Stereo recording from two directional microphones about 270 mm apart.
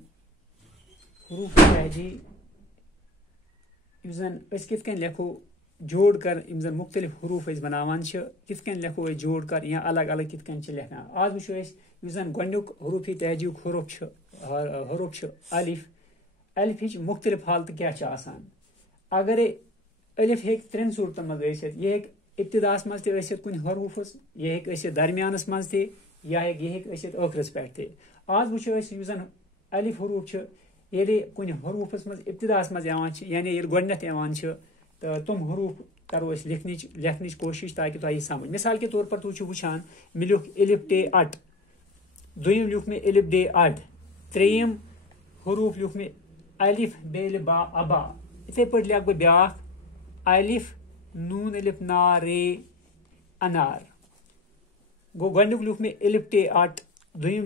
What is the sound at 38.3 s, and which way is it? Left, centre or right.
Speech, left.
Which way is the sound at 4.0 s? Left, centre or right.
Left.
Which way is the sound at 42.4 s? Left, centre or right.
Left.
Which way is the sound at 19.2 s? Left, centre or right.
Left.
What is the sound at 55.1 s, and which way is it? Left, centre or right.
Speech, left.